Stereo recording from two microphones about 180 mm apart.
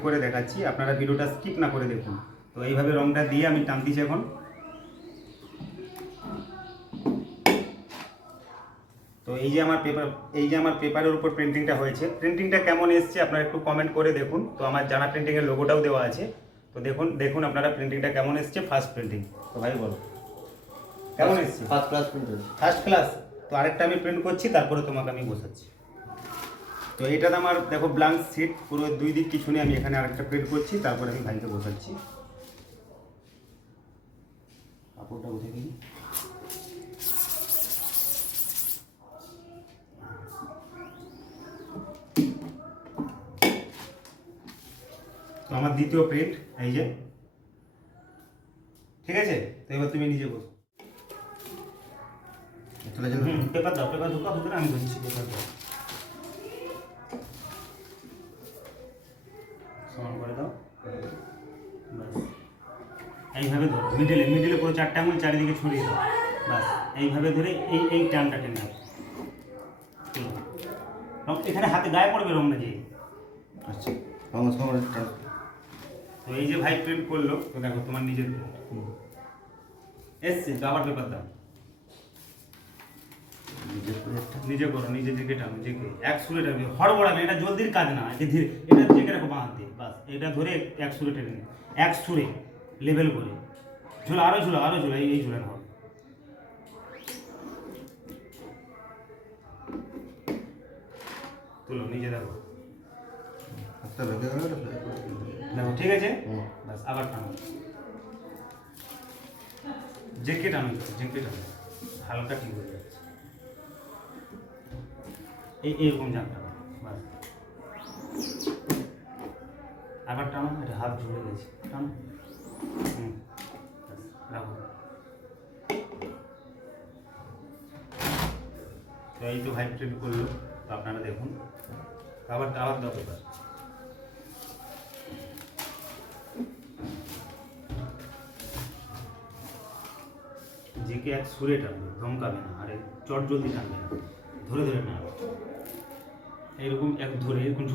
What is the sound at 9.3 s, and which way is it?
Speech, centre (ahead or behind).